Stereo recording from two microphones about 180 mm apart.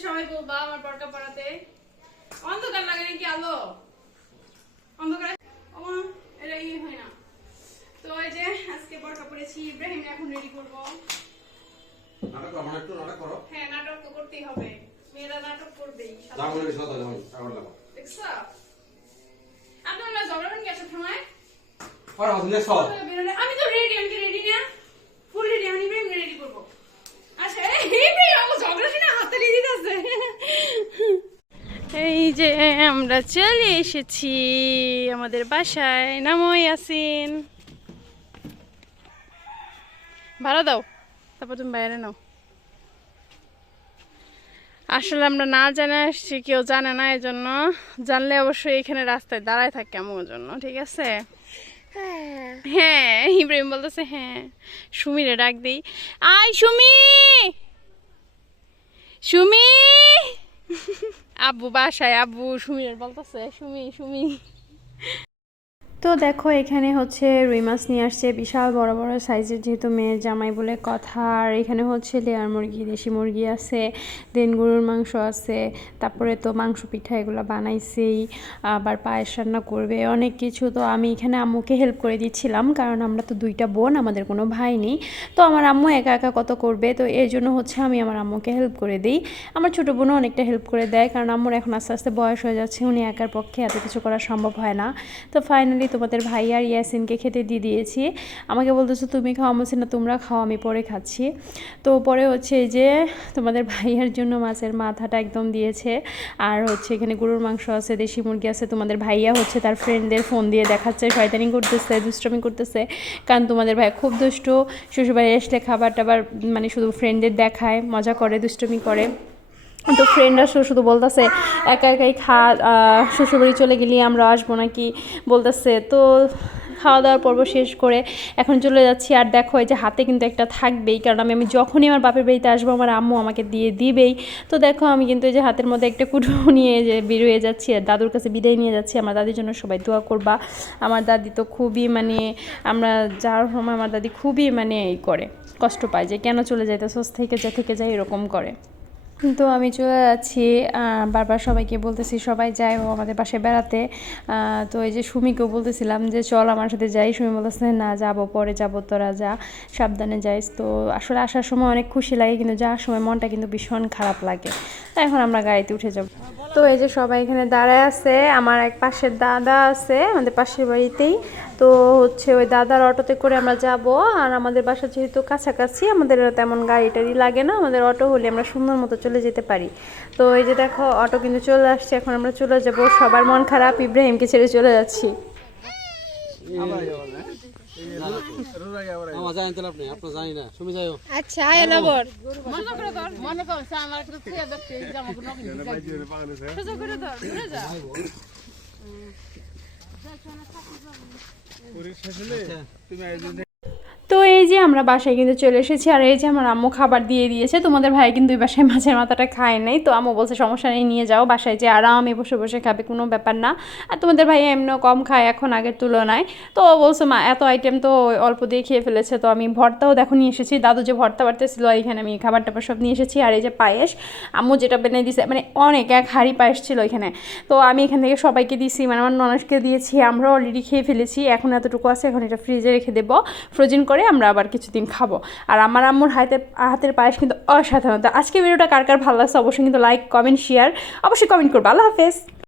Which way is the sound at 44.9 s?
5° right (ahead or behind).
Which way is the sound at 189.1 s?
25° right (ahead or behind).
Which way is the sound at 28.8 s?
50° right (ahead or behind).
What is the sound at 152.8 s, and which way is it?
A woman's voice, 5° right (ahead or behind).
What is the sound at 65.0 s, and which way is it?
Speech, centre (ahead or behind).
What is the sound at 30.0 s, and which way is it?
Laughter, 45° right (ahead or behind).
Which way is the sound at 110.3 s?
Centre (ahead or behind).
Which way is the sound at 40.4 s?
Centre (ahead or behind).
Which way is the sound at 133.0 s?
10° right (ahead or behind).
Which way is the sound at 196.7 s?
10° left (ahead or behind).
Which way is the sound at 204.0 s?
5° left (ahead or behind).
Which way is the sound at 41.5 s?
20° right (ahead or behind).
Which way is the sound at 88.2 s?
5° left (ahead or behind).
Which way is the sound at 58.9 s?
20° right (ahead or behind).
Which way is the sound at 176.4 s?
10° left (ahead or behind).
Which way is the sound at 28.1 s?
50° right (ahead or behind).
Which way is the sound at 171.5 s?
5° left (ahead or behind).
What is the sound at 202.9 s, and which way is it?
Speech, 80° right.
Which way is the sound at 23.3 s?
Centre (ahead or behind).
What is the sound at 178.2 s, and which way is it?
Speech, 10° left (ahead or behind).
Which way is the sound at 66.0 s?
5° left (ahead or behind).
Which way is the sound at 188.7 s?
5° right (ahead or behind).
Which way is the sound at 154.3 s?
5° left (ahead or behind).